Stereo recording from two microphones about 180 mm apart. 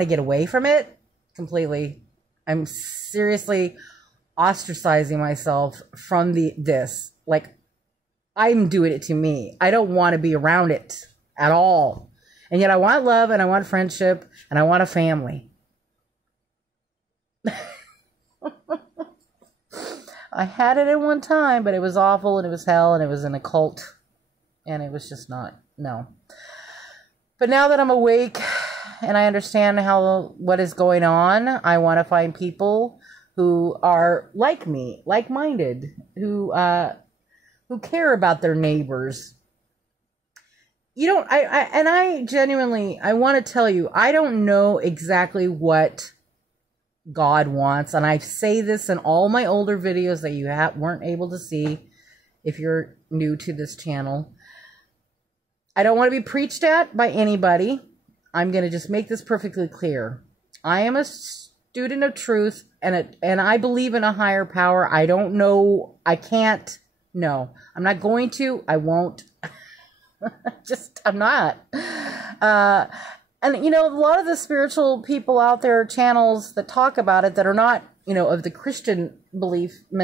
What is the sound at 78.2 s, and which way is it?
Speech, 20° right (ahead or behind).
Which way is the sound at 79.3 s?
20° right (ahead or behind).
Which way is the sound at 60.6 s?
20° right (ahead or behind).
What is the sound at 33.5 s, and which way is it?
Speech, 25° right (ahead or behind).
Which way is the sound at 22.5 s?
Centre (ahead or behind).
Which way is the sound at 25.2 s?
Centre (ahead or behind).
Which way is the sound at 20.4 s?
Centre (ahead or behind).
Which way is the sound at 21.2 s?
Centre (ahead or behind).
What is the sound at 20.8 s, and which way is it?
Speech, 20° right (ahead or behind).